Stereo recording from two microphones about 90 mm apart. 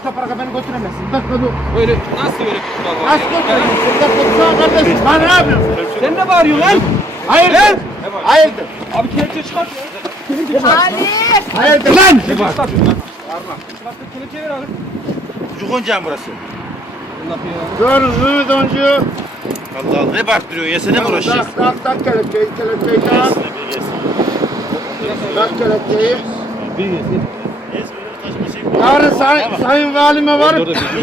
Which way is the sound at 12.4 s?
5° right (ahead or behind).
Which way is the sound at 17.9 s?
15° left (ahead or behind).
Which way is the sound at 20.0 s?
10° right (ahead or behind).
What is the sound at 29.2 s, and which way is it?
A man's voice, 10° left (ahead or behind).